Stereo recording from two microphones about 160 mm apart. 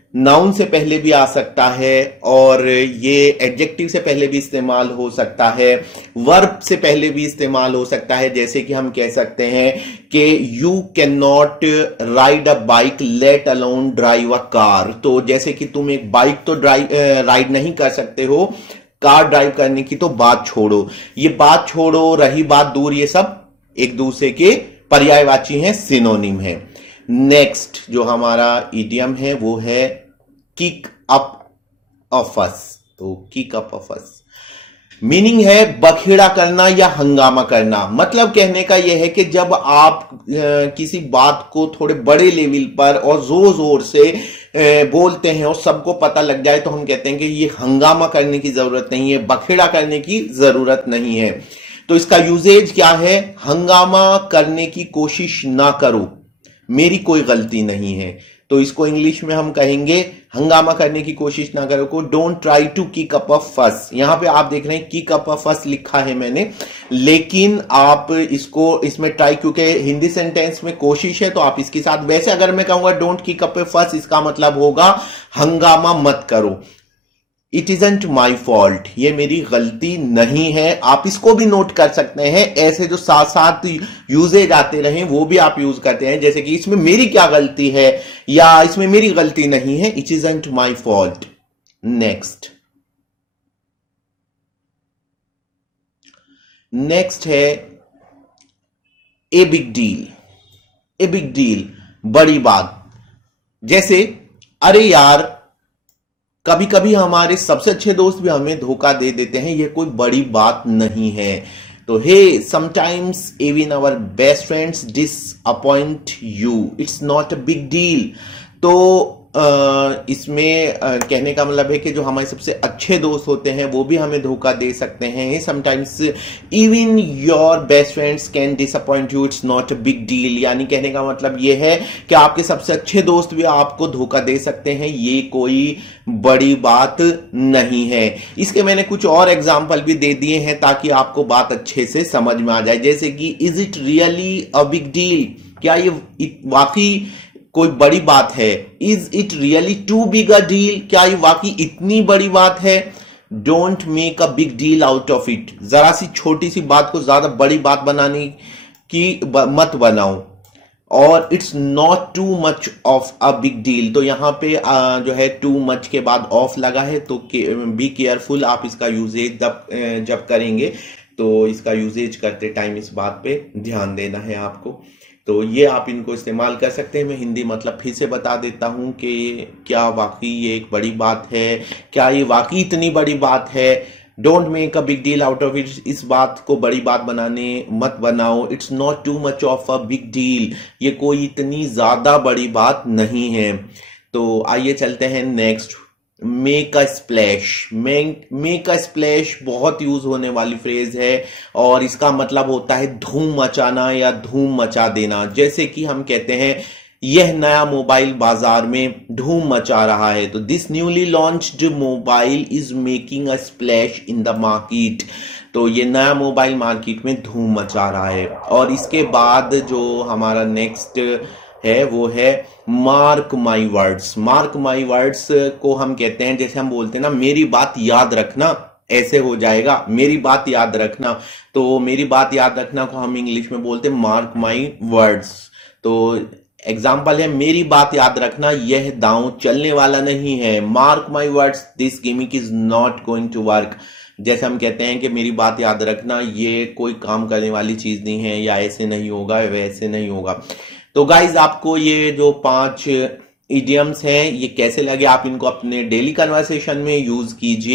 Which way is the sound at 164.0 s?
30° left (ahead or behind).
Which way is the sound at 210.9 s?
35° left (ahead or behind).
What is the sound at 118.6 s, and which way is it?
Mantra, 30° left (ahead or behind).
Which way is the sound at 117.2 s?
25° left (ahead or behind).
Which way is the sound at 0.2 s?
35° left (ahead or behind).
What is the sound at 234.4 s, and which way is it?
A man's voice, 40° left (ahead or behind).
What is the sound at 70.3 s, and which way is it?
Speech, 30° left (ahead or behind).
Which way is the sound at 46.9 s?
35° left (ahead or behind).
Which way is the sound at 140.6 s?
40° left (ahead or behind).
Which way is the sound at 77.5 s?
30° left (ahead or behind).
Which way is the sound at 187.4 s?
35° left (ahead or behind).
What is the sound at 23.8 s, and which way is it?
Speech, 35° left (ahead or behind).